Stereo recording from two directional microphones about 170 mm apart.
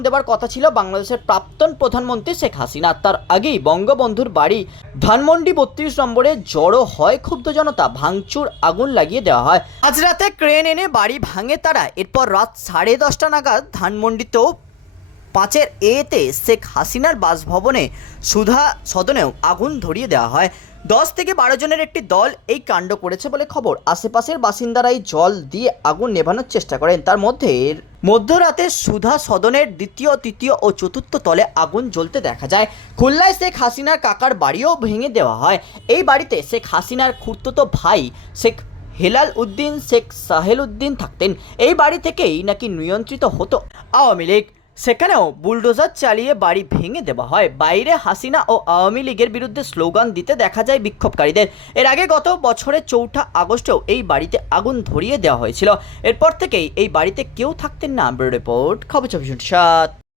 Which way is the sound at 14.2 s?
60° left (ahead or behind).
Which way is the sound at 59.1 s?
15° left (ahead or behind).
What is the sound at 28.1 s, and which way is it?
Speech, 45° left (ahead or behind).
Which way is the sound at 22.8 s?
25° left (ahead or behind).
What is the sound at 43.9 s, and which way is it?
A woman's voice, 55° left (ahead or behind).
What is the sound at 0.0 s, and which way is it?
Speech, 25° left (ahead or behind).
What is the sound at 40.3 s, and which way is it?
Speech, 30° left (ahead or behind).